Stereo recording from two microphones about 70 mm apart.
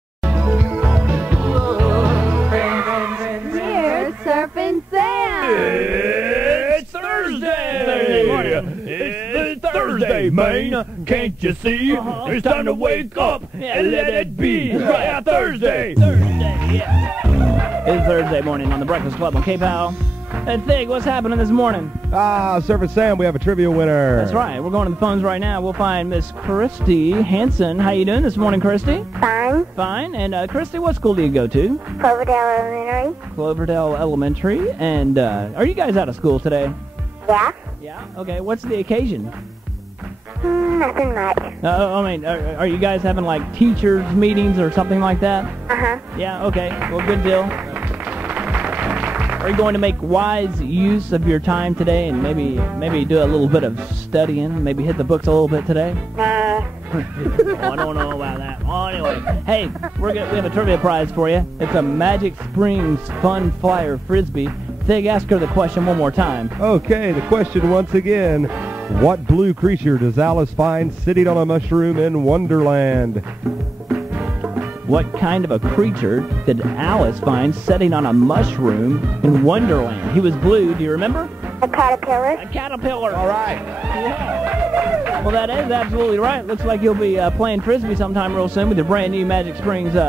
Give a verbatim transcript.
Dear Surf and Sam. It's Thursday. Thursday morning. It's Thursday, man. Can't you see? Uh-huh. It's time to wake up and let it be. Yeah, Thursday. Thursday, yeah. It's Thursday morning on the Breakfast Club on K-Pal. Hey, Thig, what's happening this morning? Ah, Surf and Sam, we have a trivia winner. That's right. We're going to the phones right now. We'll find Miss Christy Hansen. How you doing this morning, Christy? Fine. Fine. And, uh, Christy, what school do you go to? Cloverdale Elementary. Cloverdale Elementary. And, uh, are you guys out of school today? Yeah. Yeah? Okay. What's the occasion? Mm, nothing much. Uh, I mean, are, are you guys having, like, teachers' meetings or something like that? Uh-huh. Yeah, okay. Well, good deal. Are you going to make wise use of your time today and maybe maybe do a little bit of studying, maybe hit the books a little bit today? Nah. Oh, I don't know about that. Well, anyway, hey, we're gonna, we have a trivia prize for you. It's a Magic Springs Fun Flyer Frisbee. Thig, ask her the question one more time. Okay, the question once again. What blue creature does Alice find sitting on a mushroom in Wonderland? What kind of a creature did Alice find sitting on a mushroom in Wonderland? He was blue. Do you remember? A caterpillar. A caterpillar. All right. Yeah. Well, that is absolutely right. Looks like you'll be uh, playing Frisbee sometime real soon with your brand new Magic Springs uh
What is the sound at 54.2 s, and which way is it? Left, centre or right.
Insect, centre.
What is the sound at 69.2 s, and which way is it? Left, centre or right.
Speech, centre.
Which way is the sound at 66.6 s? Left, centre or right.
Centre.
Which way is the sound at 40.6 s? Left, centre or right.
Right.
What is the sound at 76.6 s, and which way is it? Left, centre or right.
Speech, centre.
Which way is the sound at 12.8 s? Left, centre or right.
Right.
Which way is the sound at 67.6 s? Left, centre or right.
Centre.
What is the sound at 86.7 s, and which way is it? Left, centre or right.
Speech, centre.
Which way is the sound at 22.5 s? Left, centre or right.
Centre.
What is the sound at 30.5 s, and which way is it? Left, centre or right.
Speech, centre.